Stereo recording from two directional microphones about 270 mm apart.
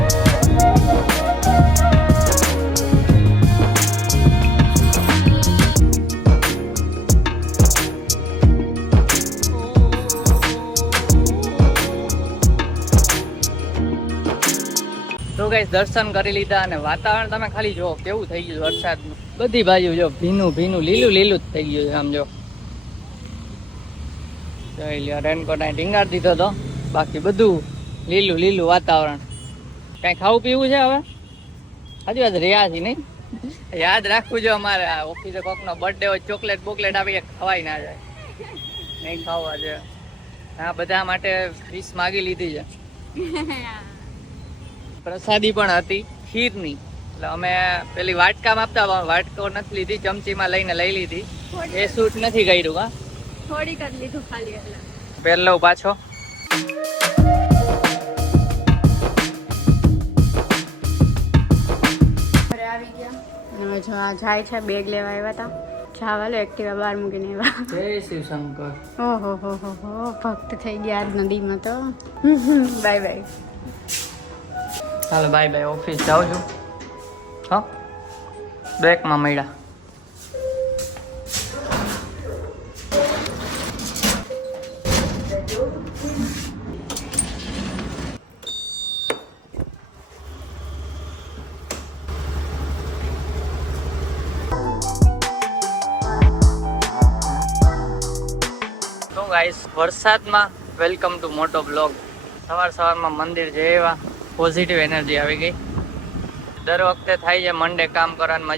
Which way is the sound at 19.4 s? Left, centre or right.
Centre.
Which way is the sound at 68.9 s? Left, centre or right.
Centre.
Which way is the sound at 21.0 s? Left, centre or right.
Centre.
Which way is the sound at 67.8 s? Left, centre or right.
Centre.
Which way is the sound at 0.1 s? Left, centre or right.
Centre.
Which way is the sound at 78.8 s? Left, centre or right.
Centre.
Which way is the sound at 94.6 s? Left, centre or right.
Centre.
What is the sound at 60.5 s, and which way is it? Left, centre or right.
Music, centre.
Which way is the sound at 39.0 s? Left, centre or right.
Centre.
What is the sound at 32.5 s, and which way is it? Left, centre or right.
Speech, centre.